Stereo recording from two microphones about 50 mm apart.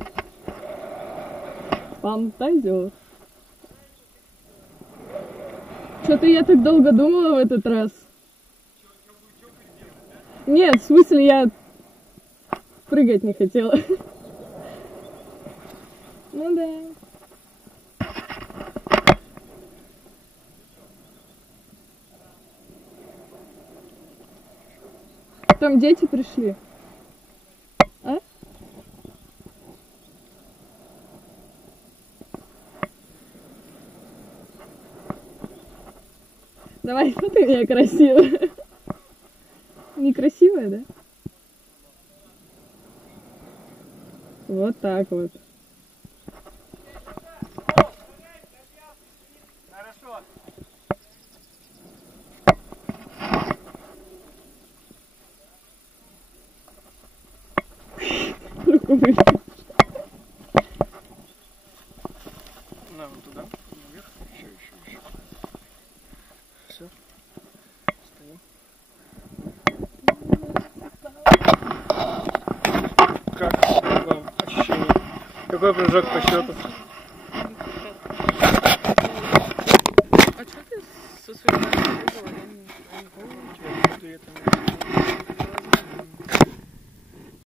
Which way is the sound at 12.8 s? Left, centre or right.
Centre.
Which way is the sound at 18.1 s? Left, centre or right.
Centre.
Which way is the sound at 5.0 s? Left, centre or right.
Centre.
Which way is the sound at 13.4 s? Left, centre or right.
Centre.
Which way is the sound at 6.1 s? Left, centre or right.
Right.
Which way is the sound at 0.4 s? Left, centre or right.
Centre.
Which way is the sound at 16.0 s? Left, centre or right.
Centre.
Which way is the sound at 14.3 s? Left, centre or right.
Centre.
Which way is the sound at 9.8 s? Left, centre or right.
Centre.